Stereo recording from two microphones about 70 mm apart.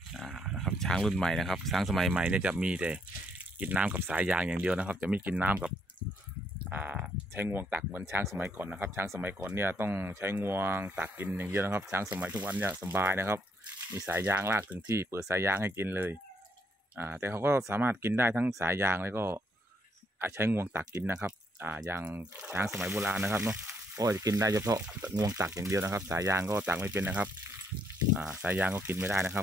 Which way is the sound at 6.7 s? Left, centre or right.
Right.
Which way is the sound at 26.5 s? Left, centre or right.
Right.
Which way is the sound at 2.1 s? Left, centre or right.
Centre.